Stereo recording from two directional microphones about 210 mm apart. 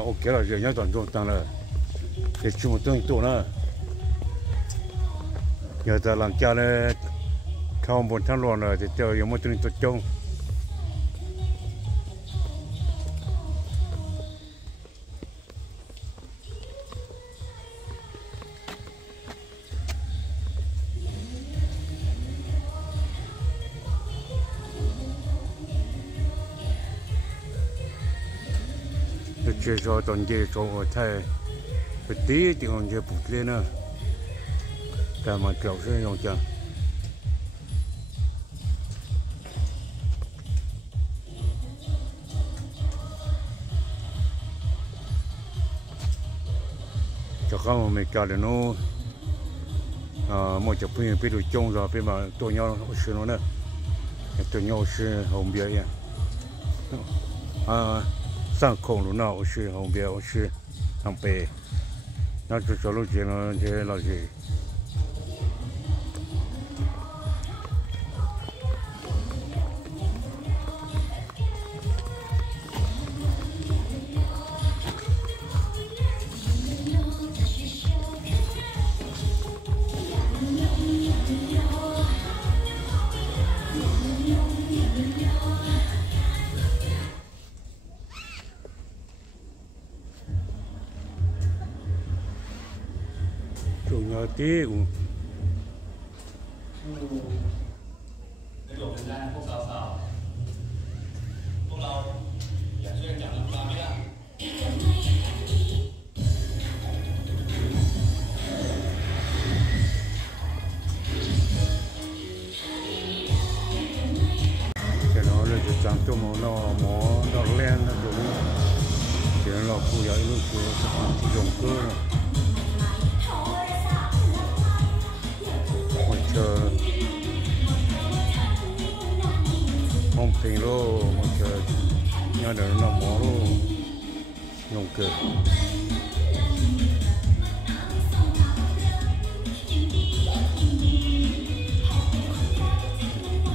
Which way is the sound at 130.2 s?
15° right (ahead or behind).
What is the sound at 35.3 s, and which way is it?
Speech, 15° right (ahead or behind).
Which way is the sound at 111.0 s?
50° right (ahead or behind).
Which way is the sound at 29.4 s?
15° right (ahead or behind).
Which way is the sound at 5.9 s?
15° right (ahead or behind).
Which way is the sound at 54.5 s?
15° right (ahead or behind).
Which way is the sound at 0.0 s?
20° right (ahead or behind).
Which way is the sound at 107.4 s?
55° right (ahead or behind).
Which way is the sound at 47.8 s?
15° right (ahead or behind).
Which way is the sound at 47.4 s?
15° right (ahead or behind).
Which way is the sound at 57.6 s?
20° right (ahead or behind).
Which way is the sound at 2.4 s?
15° right (ahead or behind).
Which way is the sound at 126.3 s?
15° right (ahead or behind).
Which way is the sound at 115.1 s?
15° right (ahead or behind).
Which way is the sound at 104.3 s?
40° right (ahead or behind).